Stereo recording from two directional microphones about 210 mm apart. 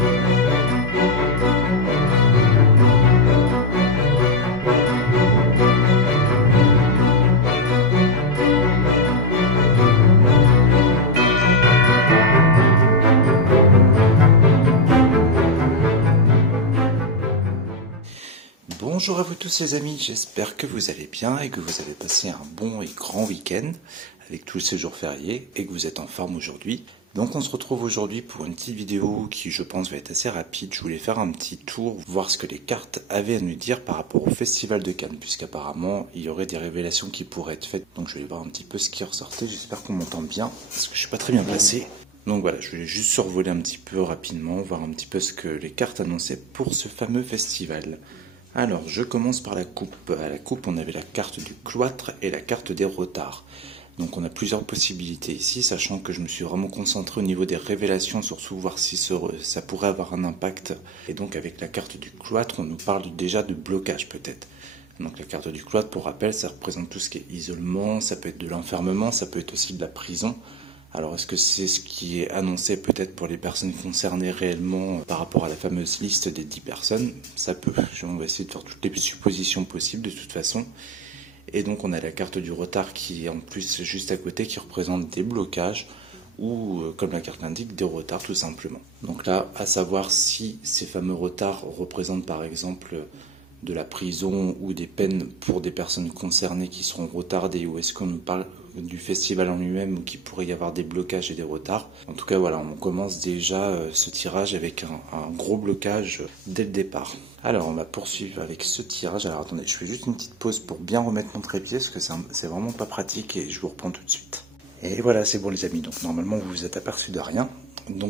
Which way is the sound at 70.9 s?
25° right (ahead or behind).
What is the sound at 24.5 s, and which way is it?
Speech, 30° right (ahead or behind).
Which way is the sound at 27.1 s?
20° right (ahead or behind).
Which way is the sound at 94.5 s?
25° right (ahead or behind).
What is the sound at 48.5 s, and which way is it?
Speech, 50° right (ahead or behind).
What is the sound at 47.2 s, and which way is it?
Speech, 30° right (ahead or behind).